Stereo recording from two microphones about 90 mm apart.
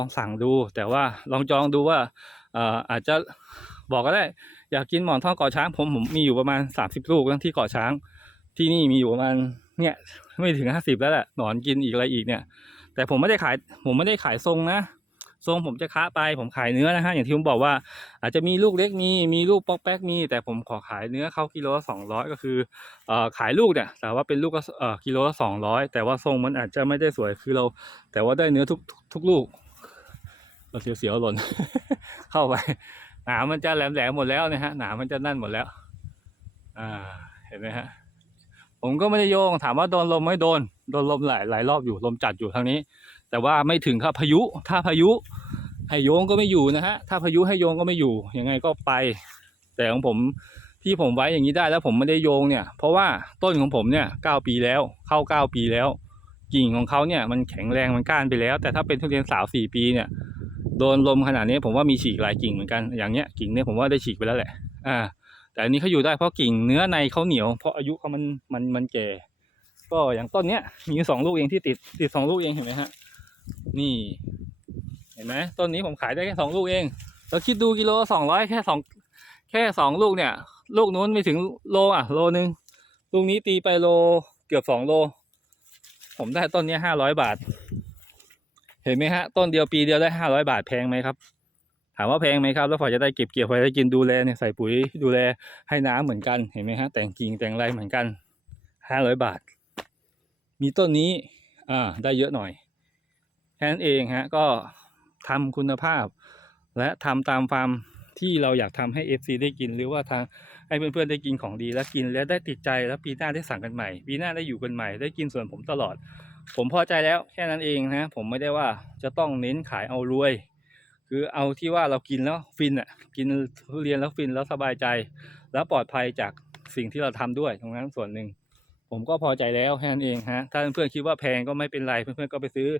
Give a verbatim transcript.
ลองสั่งดูแต่ว่าลองจองดูว่าอ่าอาจจะบอกก็ได้อยากกินหมอนทองเกาะช้างผมผมมีอยู่ประมาณสามสิบลูกที่เกาะช้างที่นี่มีอยู่ประมาณเนี่ยไม่ถึงห้าสิบแล้วแหละหนอนกินอีกอะไรอีกเนี่ยแต่ผมไม่ได้ขายผมไม่ได้ขายทรงนะทรงผมจะค้าไปผมขายเนื้อนะฮะอย่างที่ผมบอกว่าอาจจะมีลูกเล็กมีมีลูกป๊อกแป๊กมีแต่ผมขอขายเนื้อเข้ากิโลละสองร้อยก็คือเอ่อขายลูกเนี่ยแต่ว่าเป็นลูกก็เอ่อกิโลละสองร้อยแต่ว่าทรงมันอาจจะไม่ได้สวยคือเราแต่ว่าได้เนื้อทุกทุกลูกเราเสียวๆหล่น เข้าไปหนามมันจะแหลมๆหมดแล้วนะฮะหนามมันจะนั่นหมดแล้วอ่าเห็นไหมฮะผมก็ไม่ได้โยงถามว่าโดนลมไม่โดนโดนลมหลายหลายรอบอยู่ลมจัดอยู่ทางนี้แต่ว่าไม่ถึงครับพายุถ้าพายุให้โยงก็ไม่อยู่นะฮะถ้าพายุให้โยงก็ไม่อยู่ยังไงก็ไปแต่ของผมที่ผมไว้อย่างนี้ได้แล้วผมไม่ได้โยงเนี่ยเพราะว่าต้นของผมเนี่ยเก้าปีแล้วเข้าเก้าปีแล้วกิ่งของเขาเนี่ยมันแข็งแรงมันก้านไปแล้วแต่ถ้าเป็นทุเรียนสาวสี่ปีเนี่ยโดนลมขนาดนี้ผมว่ามีฉีกหลายกิ่งเหมือนกันอย่างเนี้ยกิ่งเนี่ยผมว่าได้ฉีกไปแล้วแหละอ่าแต่อันนี้เขาอยู่ได้เพราะกิ่งเนื้อในเขาเหนียวเพราะอายุเขามันมันมันแก่ก็อย่างต้นเนี้ยมีสองลูกเองที่ติดติดสองลูกเองเห็นไหมฮะนี่เห็นไหมต้นนี้ผมขายได้แค่สองลูกเองแล้วคิดดูกิโลสองร้อยแค่สองแค่สองลูกเนี่ยลูกนู้นไม่ถึงโลอ่ะโลนึงลูกนี้ตีไปโลเกือบสองโลผมได้ต้นนี้ห้าร้อยบาทเห็นไหมฮะต้นเดียวปีเดียวได้ห้าร้อยบาทแพงไหมครับถามว่าแพงไหมครับแล้วพอจะได้เก็บเกี่ยวพอจะได้กินดูแลเนี่ยใส่ปุ๋ยดูแลให้น้ำเหมือนกันเห็นไหมฮะแต่งกิ่งแต่งไรเหมือนกันห้าร้อยบาทมีต้นนี้อ่าได้เยอะหน่อยแค่นั้นเองฮะก็ทำคุณภาพและทำตามฟาร์มที่เราอยากทำให้ เอฟ ซี ได้กินหรือว่าทางให้เพื่อนๆได้กินของดีและกินแล้วได้ติดใจแล้วปีหน้าได้สั่งกันใหม่ปีหน้าได้อยู่กันใหม่ได้กินส่วนผมตลอดผมพอใจแล้วแค่นั้นเองนะผมไม่ได้ว่าจะต้องเน้นขายเอารวยคือเอาที่ว่าเรากินแล้วฟินอ่ะกินทุเรียนแล้วฟินแล้วสบายใจแล้วปลอดภัยจากสิ่งที่เราทำด้วยตรงนั้นส่วนหนึ่งผมก็พอใจแล้วแค่นั้นเองฮะถ้าเพื่อนๆคิดว่าแพงก็ไม่เป็นไรเพื่อนๆก็ไปซื้อ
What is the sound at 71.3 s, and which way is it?
Speech, 20° left (ahead or behind).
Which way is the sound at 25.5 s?
10° right (ahead or behind).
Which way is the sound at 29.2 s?
15° right (ahead or behind).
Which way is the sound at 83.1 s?
90° right.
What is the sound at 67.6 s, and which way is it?
Speech, 90° right.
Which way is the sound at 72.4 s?
75° left (ahead or behind).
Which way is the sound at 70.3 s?
25° left (ahead or behind).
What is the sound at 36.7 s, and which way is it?
Speech, 10° right (ahead or behind).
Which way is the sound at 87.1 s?
5° right (ahead or behind).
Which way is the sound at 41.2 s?
45° right (ahead or behind).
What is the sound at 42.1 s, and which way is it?
Speech, 15° right (ahead or behind).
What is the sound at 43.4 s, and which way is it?
Speech, 10° left (ahead or behind).